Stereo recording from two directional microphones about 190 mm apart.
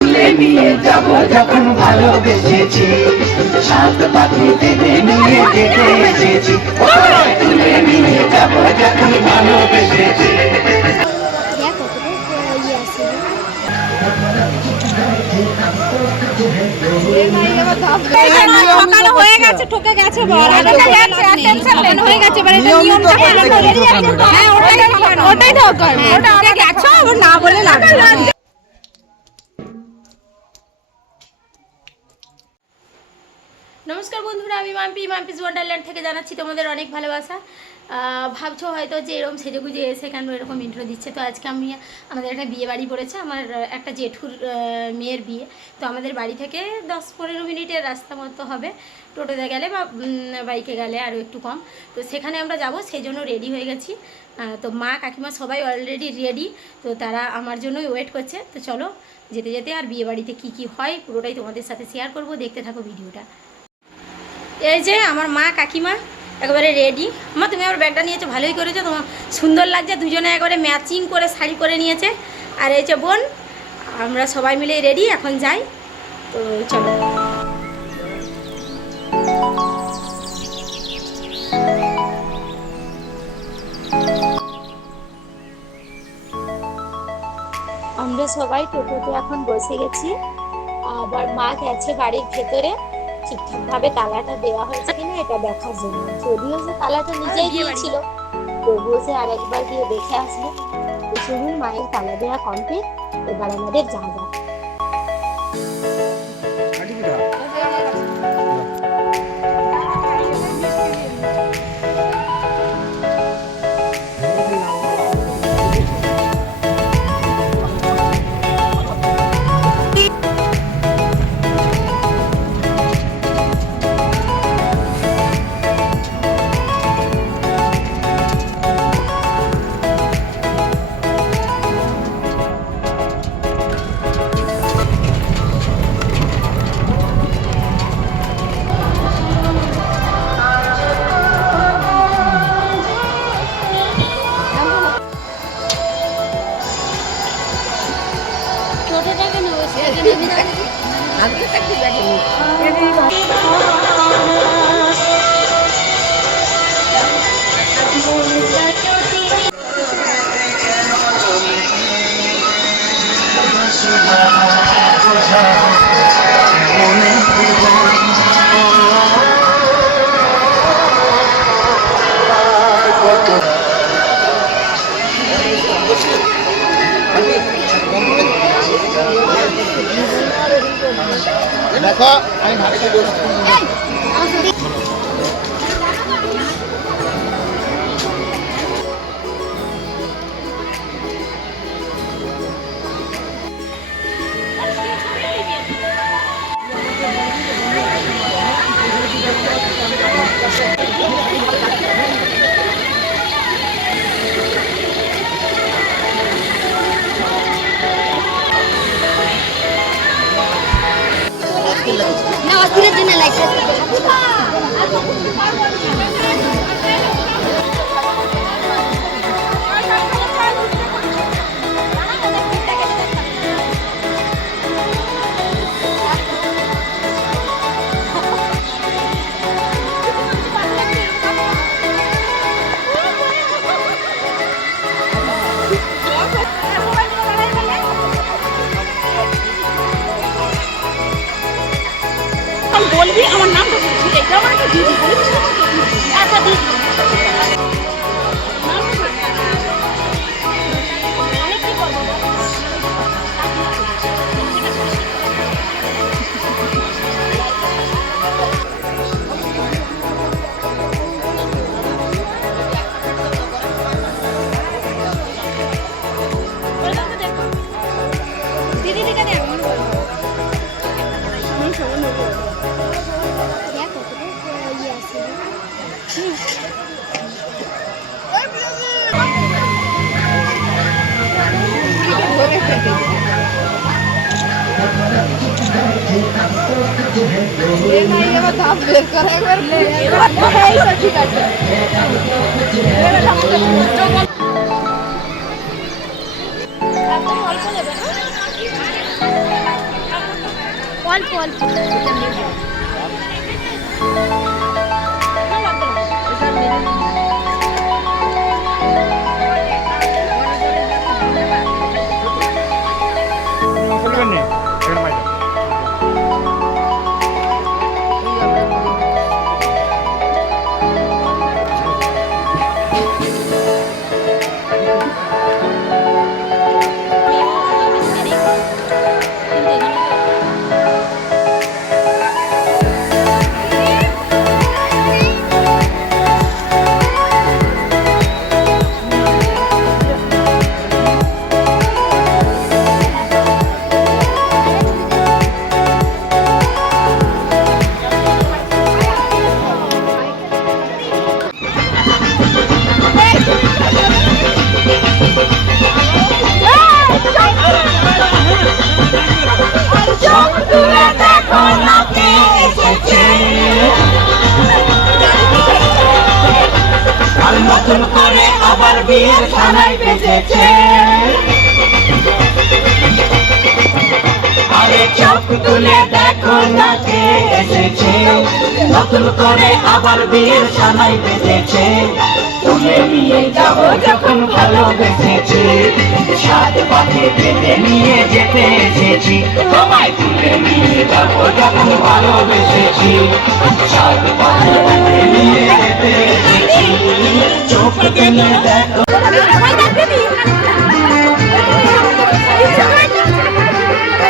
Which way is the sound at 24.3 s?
50° right (ahead or behind).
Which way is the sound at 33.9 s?
5° right (ahead or behind).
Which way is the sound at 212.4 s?
30° left (ahead or behind).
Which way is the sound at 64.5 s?
Centre (ahead or behind).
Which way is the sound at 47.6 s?
Centre (ahead or behind).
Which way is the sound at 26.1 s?
50° right (ahead or behind).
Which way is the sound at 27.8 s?
45° left (ahead or behind).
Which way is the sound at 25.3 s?
30° left (ahead or behind).